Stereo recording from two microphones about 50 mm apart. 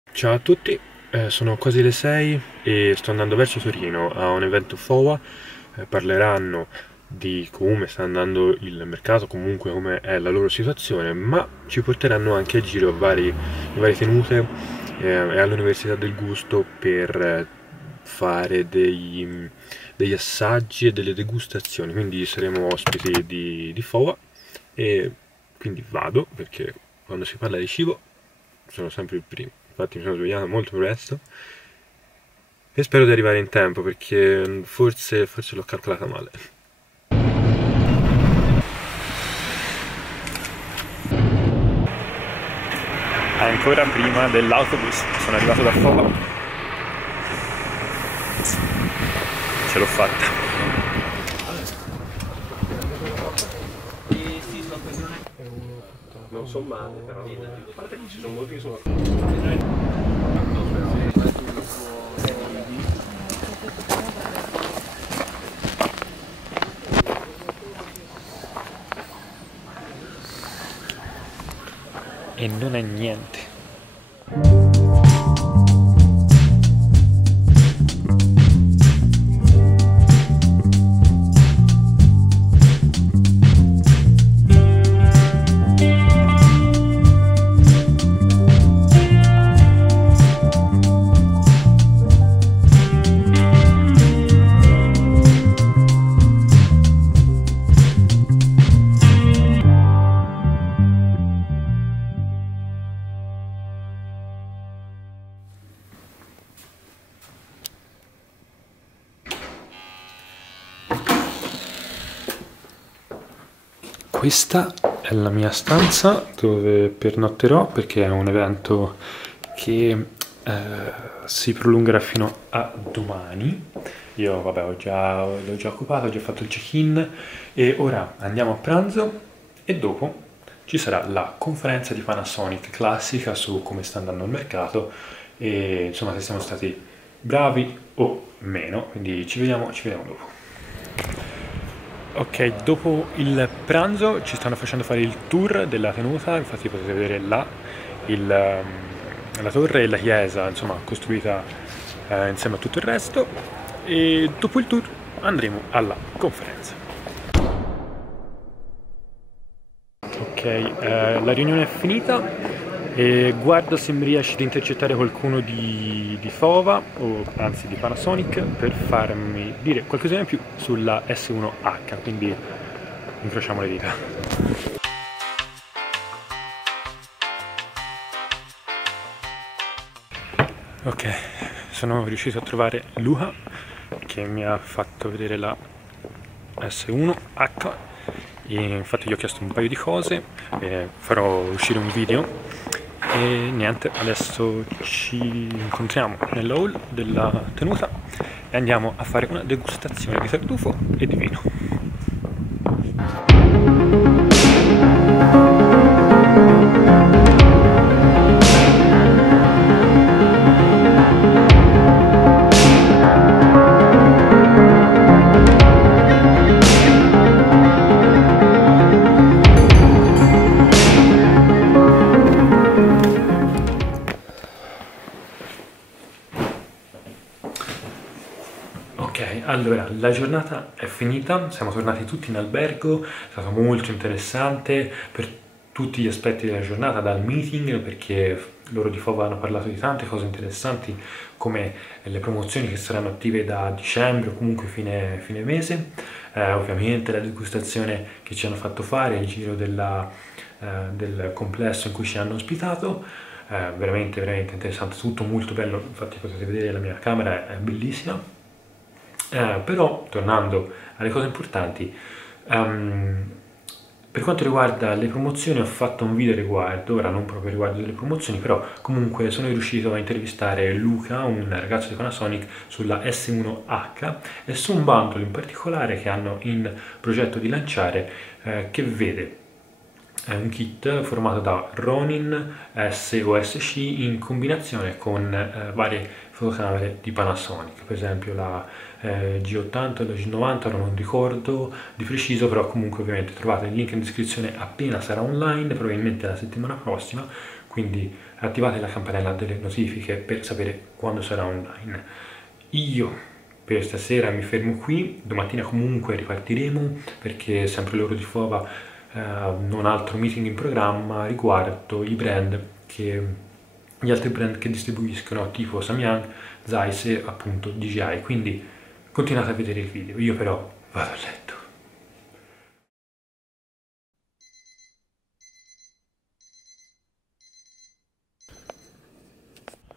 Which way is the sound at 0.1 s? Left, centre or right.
Centre.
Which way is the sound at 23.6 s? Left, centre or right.
Centre.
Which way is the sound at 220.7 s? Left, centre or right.
Centre.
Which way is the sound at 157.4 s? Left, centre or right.
Centre.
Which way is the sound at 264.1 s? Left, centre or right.
Centre.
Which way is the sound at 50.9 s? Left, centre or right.
Left.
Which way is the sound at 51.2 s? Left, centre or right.
Centre.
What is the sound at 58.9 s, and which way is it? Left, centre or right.
Speech, centre.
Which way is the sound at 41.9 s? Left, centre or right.
Right.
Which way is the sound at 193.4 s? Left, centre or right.
Centre.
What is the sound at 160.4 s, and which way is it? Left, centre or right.
Speech, left.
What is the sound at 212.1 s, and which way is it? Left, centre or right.
Music, centre.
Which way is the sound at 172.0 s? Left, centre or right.
Left.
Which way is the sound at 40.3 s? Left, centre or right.
Centre.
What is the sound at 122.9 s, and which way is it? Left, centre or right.
Speech, centre.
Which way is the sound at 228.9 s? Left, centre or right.
Centre.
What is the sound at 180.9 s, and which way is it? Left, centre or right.
Speech, centre.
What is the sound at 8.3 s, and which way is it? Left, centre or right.
Speech, centre.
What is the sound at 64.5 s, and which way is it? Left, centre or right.
Run, centre.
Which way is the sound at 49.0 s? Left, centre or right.
Centre.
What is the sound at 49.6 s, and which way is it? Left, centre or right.
Speech, centre.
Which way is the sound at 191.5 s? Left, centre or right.
Centre.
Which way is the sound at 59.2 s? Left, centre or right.
Centre.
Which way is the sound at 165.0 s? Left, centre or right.
Left.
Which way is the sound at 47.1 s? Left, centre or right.
Right.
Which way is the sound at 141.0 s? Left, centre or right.
Centre.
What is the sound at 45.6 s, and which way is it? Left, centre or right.
Speech, left.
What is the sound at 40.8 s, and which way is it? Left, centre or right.
Vehicle, centre.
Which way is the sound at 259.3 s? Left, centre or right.
Centre.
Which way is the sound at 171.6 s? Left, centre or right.
Left.